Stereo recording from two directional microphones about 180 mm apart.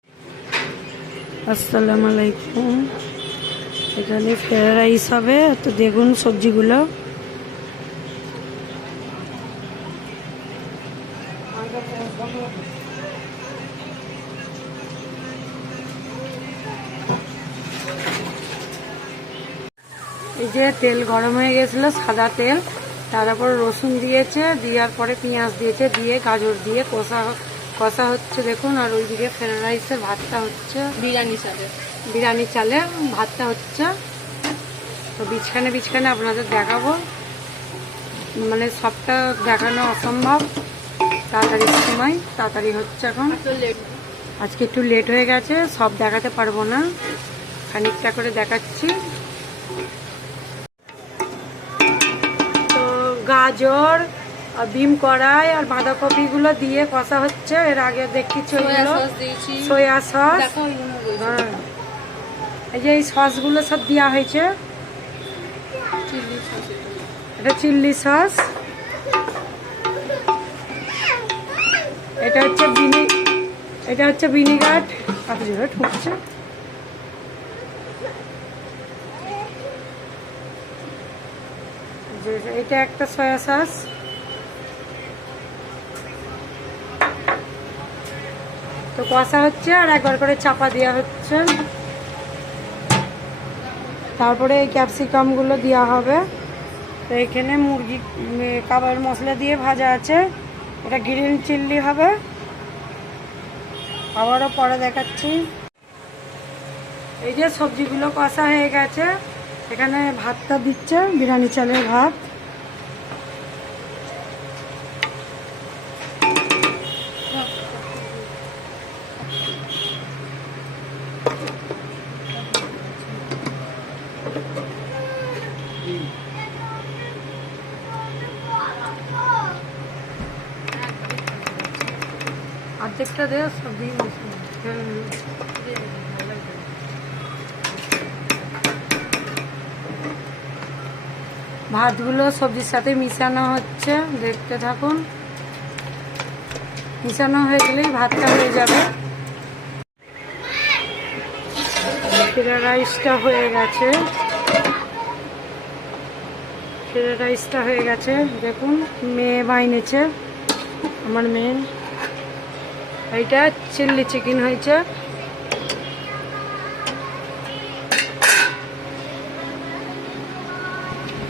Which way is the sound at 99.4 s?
10° left (ahead or behind).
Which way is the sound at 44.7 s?
15° left (ahead or behind).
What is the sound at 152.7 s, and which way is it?
Speech, 10° left (ahead or behind).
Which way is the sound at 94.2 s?
10° left (ahead or behind).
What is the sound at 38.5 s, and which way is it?
Speech, 10° left (ahead or behind).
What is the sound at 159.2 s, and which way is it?
Speech, 10° left (ahead or behind).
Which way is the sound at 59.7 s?
5° left (ahead or behind).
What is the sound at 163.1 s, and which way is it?
Speech, 5° left (ahead or behind).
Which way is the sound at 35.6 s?
10° left (ahead or behind).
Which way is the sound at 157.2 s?
5° left (ahead or behind).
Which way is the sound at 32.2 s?
5° left (ahead or behind).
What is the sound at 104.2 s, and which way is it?
A woman's voice, 10° left (ahead or behind).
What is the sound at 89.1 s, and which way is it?
A woman's voice, 10° left (ahead or behind).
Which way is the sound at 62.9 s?
5° left (ahead or behind).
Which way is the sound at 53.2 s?
Centre (ahead or behind).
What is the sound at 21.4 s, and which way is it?
Speech, 10° left (ahead or behind).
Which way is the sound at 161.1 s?
25° left (ahead or behind).